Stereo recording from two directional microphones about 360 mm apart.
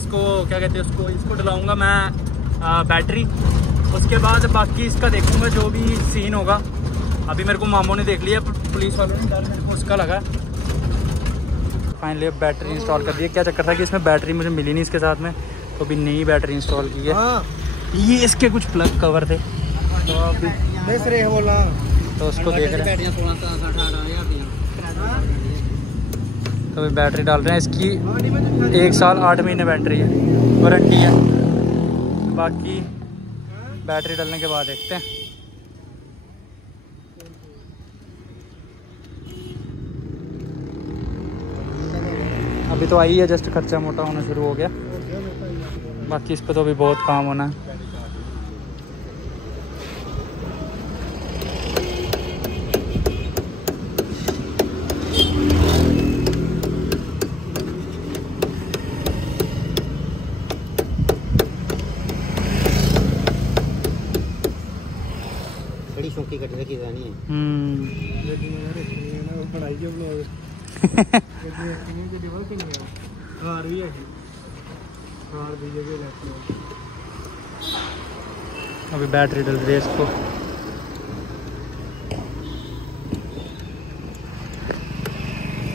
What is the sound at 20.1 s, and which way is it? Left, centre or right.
Speech, right.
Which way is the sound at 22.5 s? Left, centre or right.
Centre.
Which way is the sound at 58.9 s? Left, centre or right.
Centre.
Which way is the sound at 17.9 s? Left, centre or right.
Centre.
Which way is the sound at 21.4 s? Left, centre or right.
Right.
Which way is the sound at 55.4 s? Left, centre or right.
Centre.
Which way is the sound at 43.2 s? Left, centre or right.
Centre.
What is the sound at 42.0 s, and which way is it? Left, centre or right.
Vehicle, centre.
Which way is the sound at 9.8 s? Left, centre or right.
Centre.